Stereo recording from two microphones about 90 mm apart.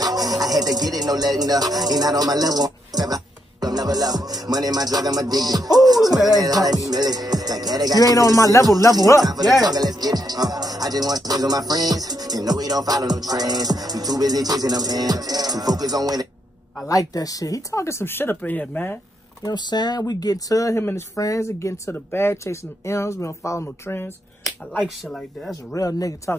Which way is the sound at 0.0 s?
45° right (ahead or behind).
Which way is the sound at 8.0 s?
40° left (ahead or behind).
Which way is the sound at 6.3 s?
45° right (ahead or behind).